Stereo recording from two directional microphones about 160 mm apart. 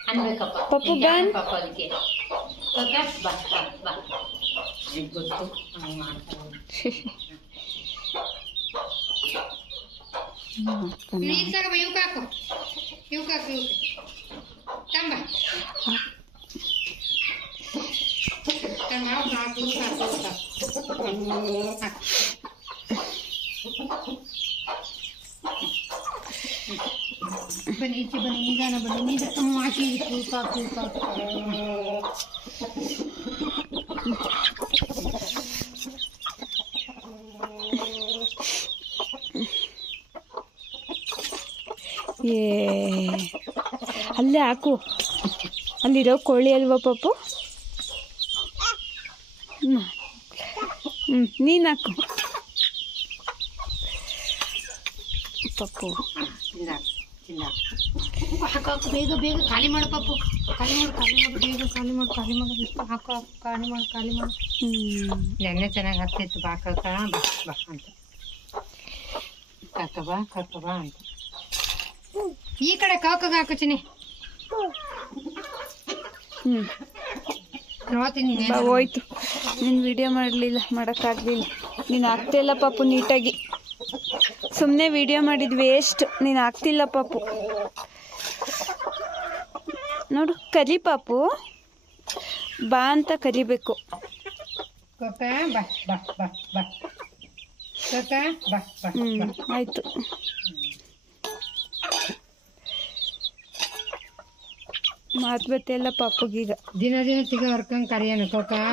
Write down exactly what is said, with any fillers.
ಅನ್ಬೇಕಪ್ಪ ಪಪ್ಪು ಬನ್ ಪಾಪ ಅದಕ್ಕೆ ಬಾ ಬಾ ಬಾ ಈಗ ಗೊತ್ತು ಹಂಗೆ ಮಾಡ್ತಾರೆ ನೀರು ತಗೋ ಇವ್ ಕಾಕು ಇವ್ ಕಾಕು ಇವ್ ತಂಬ ನಾವು ಕಾಕು ಕಾಕು बनी बनी गाना बनी माची फूका फूका ये अल्ले हाकु अल्लिरो कोळी अल्वा पप्पु ನೀನು ಹಾಕು ಪಪ್ಪು ಹಾಕು ಬೇಗ ಬೇಗ ಖಾಲಿ ಮಾಡು ಪಪ್ಪು ಖಾಲಿ ಮಾಡು ಖಾಲಿ ಮಾಡು ಬೇಗ ಖಾಲಿ ಮಾಡು ಖಾಲಿ ಮಾಡು ಇಷ್ಟು ಹಾಕು ಹಾಕು ಖಾಲಿ ಮಾಡು ಖಾಲಿ ಮಾಡು ಹ್ಞೂ ಎಣ್ಣೆ ಚೆನ್ನಾಗಿ ಹತ್ತಿತ್ತು ಬಾ ಕಾಕ ಬಾ ಬಾ ಅಂತ ಕಾಕ ಬಾ ಕಾಕ ಬಾ ಅಂತ ಈ ಕಡೆ ಕಾಕಾಗ ಹಾಕು ಚಿನಿ ಹ್ಞೂ ನೋಡ್ತೀನಿ ಹೋಯ್ತು ನೀನು ವಿಡಿಯೋ ಮಾಡಲಿಲ್ಲ ಮಾಡೋಕ್ಕಾಗಲಿಲ್ಲ ನೀನು ಆಗ್ತಿಲ್ಲ ಪಾಪು ನೀಟಾಗಿ ಸುಮ್ಮನೆ ವಿಡಿಯೋ ಮಾಡಿದ್ವಿ ವೇಸ್ಟ್ ನೀನು ಆಗ್ತಿಲ್ಲ ಪಾಪು ನೋಡು ಕಲಿ ಪಾಪು ಬಾ ಅಂತ ಕಲಿಬೇಕು ಹ್ಞೂ ಆಯಿತು ಮಾತು ಬತ್ತೆಲ್ಲ ಪಾಪುಗೀಗ ದಿನ ದಿನ ತಿಗ ಹೊರ್ಕಂಗೆ ಕರಿಯೋಣ ಕೋಕ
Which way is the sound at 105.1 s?
10° right (ahead or behind).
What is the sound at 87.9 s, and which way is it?
Chicken, 10° left (ahead or behind).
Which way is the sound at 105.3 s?
5° left (ahead or behind).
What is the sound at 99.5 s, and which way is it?
Speech, 5° left (ahead or behind).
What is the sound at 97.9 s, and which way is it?
Speech, 50° right (ahead or behind).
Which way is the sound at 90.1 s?
5° left (ahead or behind).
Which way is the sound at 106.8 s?
40° right (ahead or behind).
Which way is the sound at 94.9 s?
50° right (ahead or behind).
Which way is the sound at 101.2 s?
15° left (ahead or behind).